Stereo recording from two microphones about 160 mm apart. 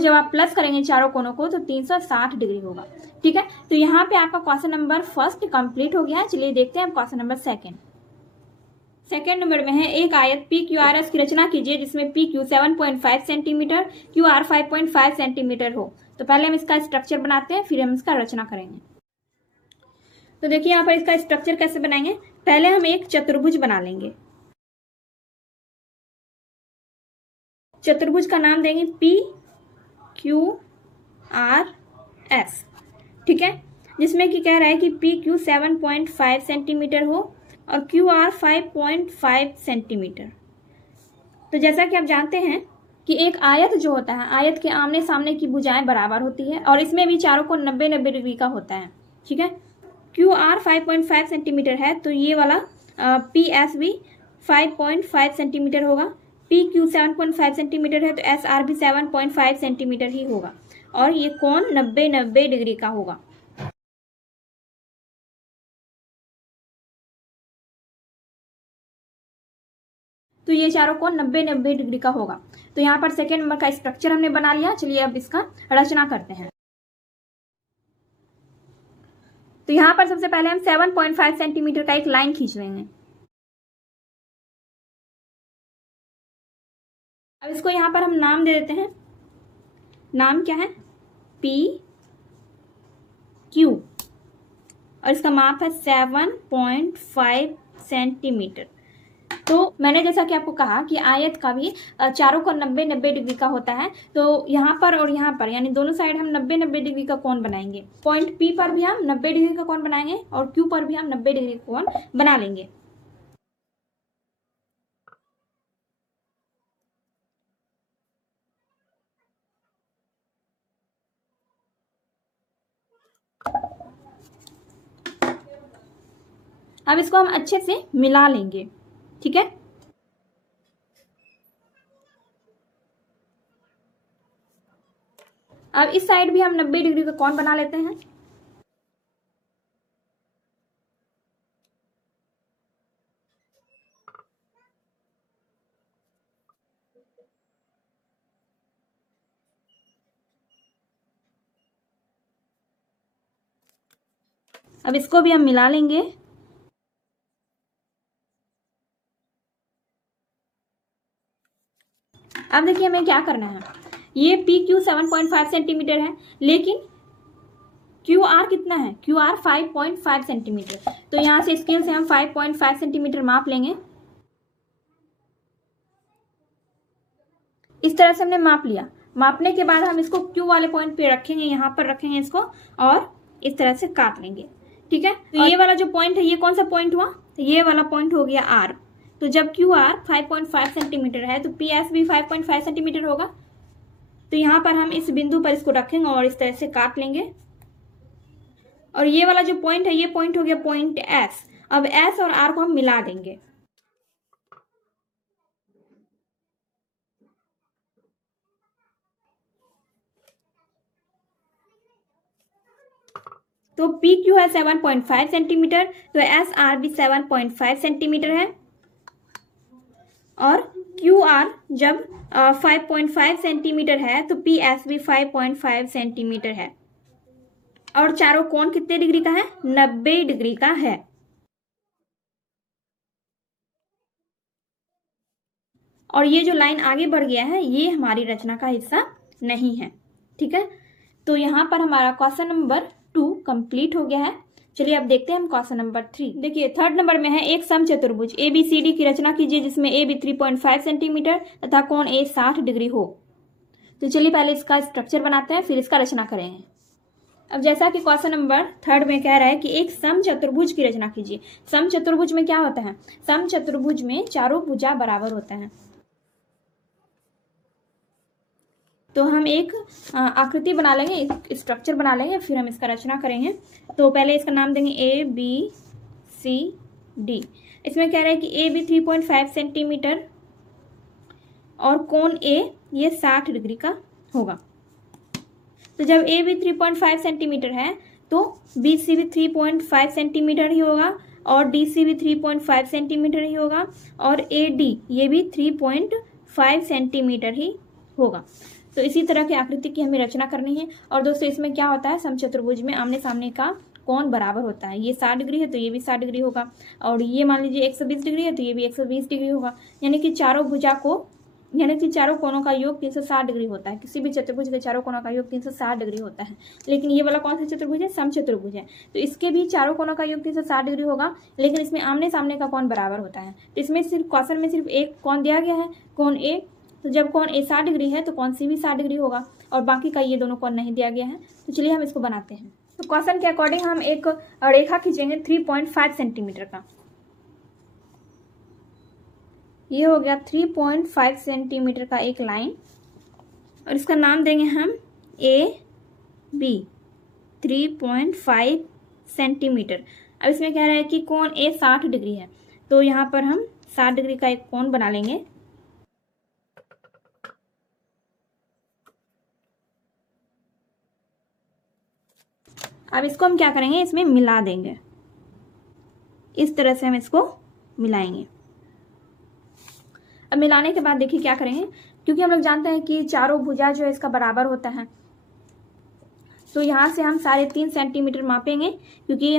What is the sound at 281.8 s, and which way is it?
A woman's voice, 45° left (ahead or behind).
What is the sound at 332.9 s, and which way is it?
A woman's voice, 15° left (ahead or behind).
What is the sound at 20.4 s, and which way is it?
A woman's voice, 40° left (ahead or behind).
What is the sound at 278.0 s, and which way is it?
A woman's voice, 50° left (ahead or behind).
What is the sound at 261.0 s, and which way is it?
A woman's voice, 40° left (ahead or behind).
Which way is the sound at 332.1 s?
30° left (ahead or behind).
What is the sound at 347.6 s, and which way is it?
A woman's voice, 50° left (ahead or behind).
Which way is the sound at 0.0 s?
25° left (ahead or behind).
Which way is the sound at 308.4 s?
35° left (ahead or behind).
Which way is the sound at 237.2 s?
45° left (ahead or behind).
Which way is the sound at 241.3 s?
40° left (ahead or behind).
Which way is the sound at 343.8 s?
50° left (ahead or behind).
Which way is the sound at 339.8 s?
25° left (ahead or behind).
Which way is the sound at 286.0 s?
45° left (ahead or behind).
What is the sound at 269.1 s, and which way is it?
A woman's voice, 45° left (ahead or behind).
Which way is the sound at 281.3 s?
45° left (ahead or behind).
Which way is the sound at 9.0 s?
30° left (ahead or behind).